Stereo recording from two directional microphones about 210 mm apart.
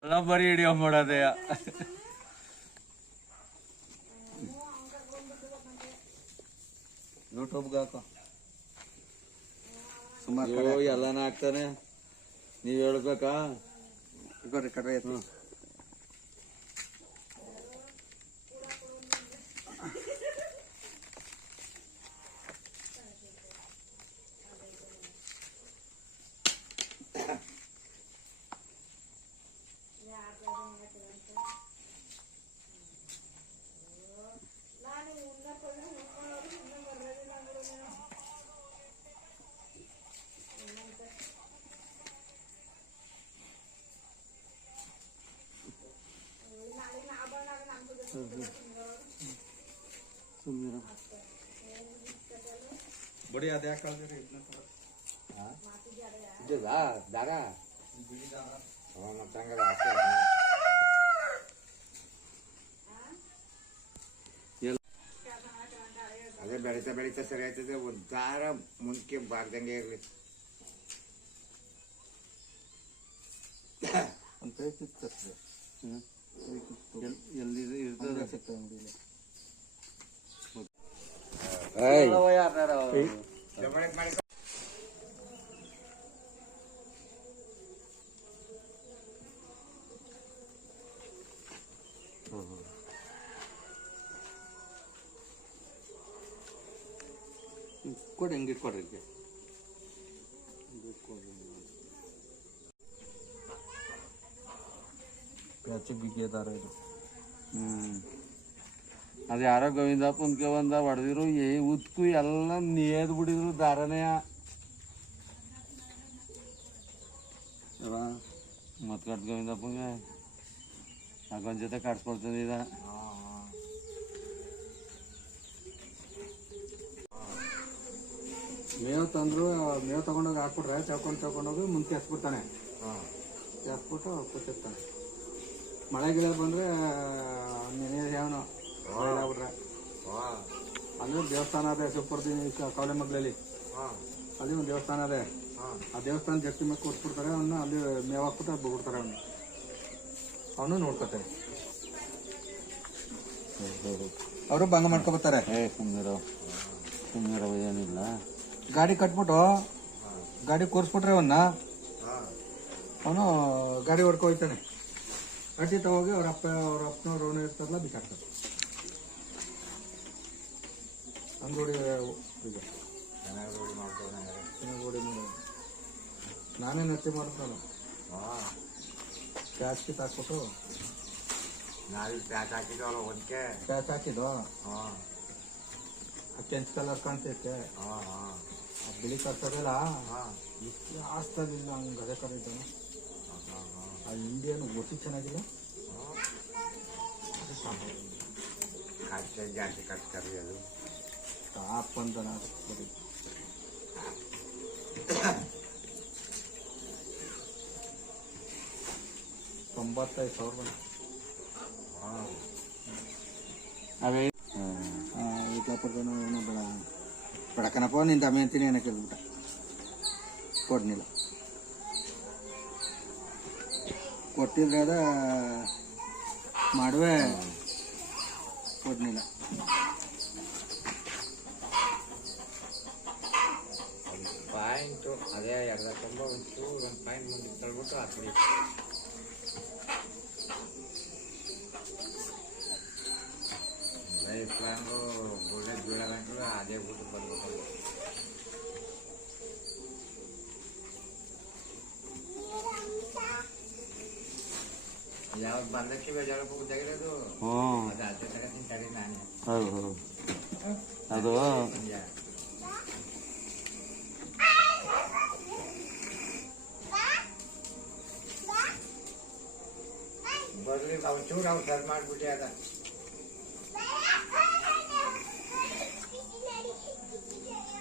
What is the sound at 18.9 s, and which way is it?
Music, 5° left (ahead or behind).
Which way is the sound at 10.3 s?
Centre (ahead or behind).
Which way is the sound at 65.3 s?
30° right (ahead or behind).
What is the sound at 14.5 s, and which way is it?
A man's voice, 5° left (ahead or behind).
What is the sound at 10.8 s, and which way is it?
Speech, 15° right (ahead or behind).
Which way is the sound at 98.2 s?
10° left (ahead or behind).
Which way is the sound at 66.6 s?
50° right (ahead or behind).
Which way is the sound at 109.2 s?
Centre (ahead or behind).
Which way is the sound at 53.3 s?
55° left (ahead or behind).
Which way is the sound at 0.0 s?
Centre (ahead or behind).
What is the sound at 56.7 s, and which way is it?
Cricket, 25° right (ahead or behind).